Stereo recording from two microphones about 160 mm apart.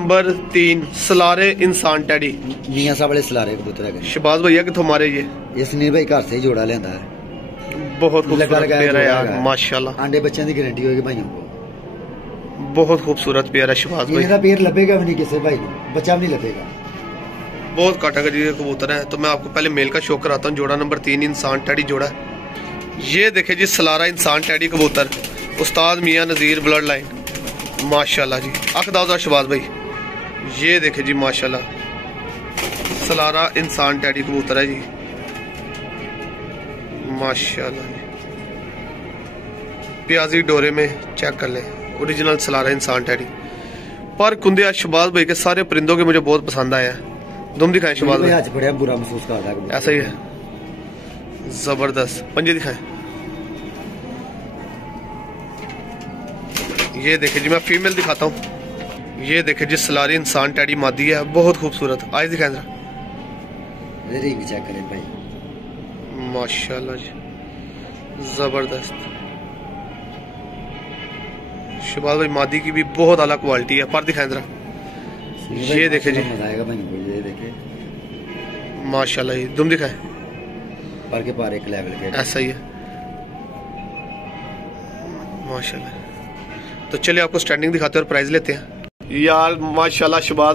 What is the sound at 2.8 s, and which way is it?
A man's voice, 80° left.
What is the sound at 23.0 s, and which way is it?
Speech, centre (ahead or behind).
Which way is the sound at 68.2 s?
10° left (ahead or behind).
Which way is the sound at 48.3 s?
70° left (ahead or behind).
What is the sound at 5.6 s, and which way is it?
Speech, 90° left.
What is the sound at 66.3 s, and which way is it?
Speech, 10° left (ahead or behind).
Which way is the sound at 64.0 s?
65° left (ahead or behind).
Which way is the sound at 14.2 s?
60° left (ahead or behind).